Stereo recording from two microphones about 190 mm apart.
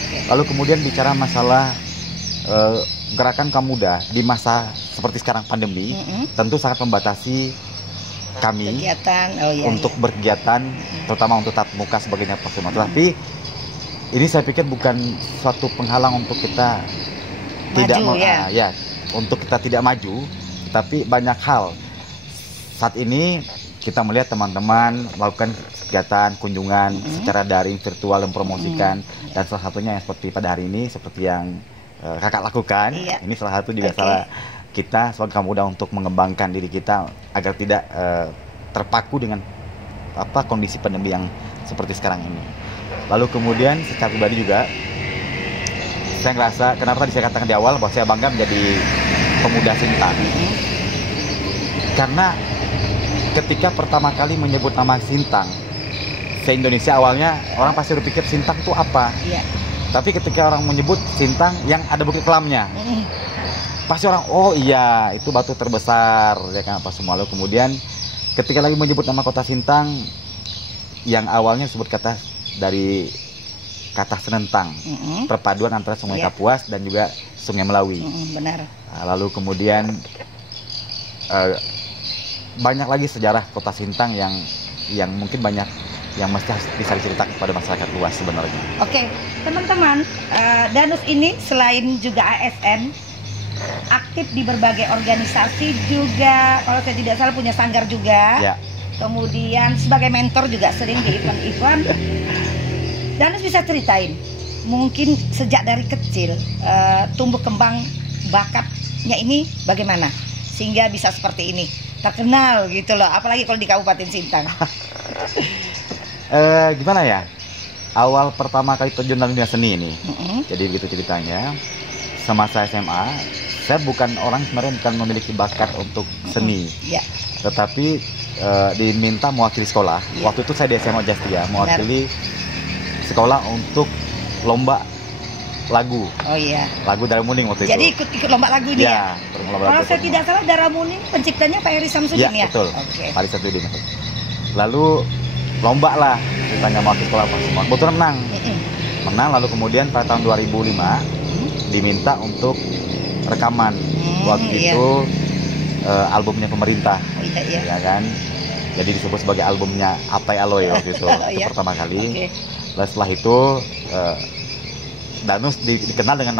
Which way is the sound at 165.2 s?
20° left (ahead or behind).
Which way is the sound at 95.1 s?
35° right (ahead or behind).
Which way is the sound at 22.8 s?
20° left (ahead or behind).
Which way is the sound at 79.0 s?
25° left (ahead or behind).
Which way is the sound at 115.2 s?
30° left (ahead or behind).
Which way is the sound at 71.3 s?
20° left (ahead or behind).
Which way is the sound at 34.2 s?
20° left (ahead or behind).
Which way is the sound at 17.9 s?
40° right (ahead or behind).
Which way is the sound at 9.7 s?
20° left (ahead or behind).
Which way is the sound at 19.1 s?
20° left (ahead or behind).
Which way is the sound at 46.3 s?
20° left (ahead or behind).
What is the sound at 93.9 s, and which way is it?
Speech, 35° right (ahead or behind).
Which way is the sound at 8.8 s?
40° right (ahead or behind).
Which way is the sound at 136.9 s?
25° left (ahead or behind).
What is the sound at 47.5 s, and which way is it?
Speech, 25° left (ahead or behind).